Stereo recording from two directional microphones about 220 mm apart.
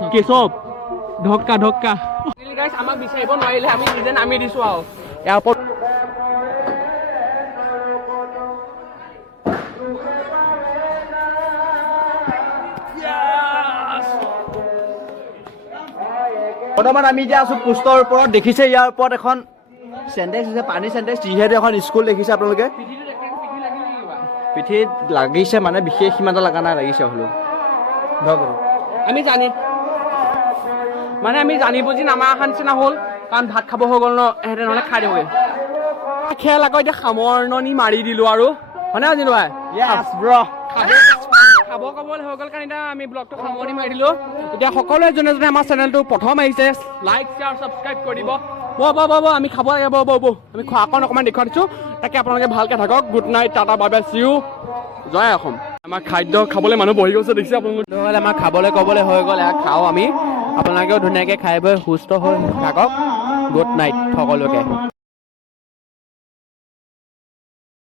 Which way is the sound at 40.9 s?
45° right (ahead or behind).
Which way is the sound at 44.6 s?
25° left (ahead or behind).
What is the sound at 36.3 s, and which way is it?
A man's voice, 25° left (ahead or behind).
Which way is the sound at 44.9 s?
45° left (ahead or behind).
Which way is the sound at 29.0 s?
20° right (ahead or behind).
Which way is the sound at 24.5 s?
5° left (ahead or behind).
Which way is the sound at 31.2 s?
5° left (ahead or behind).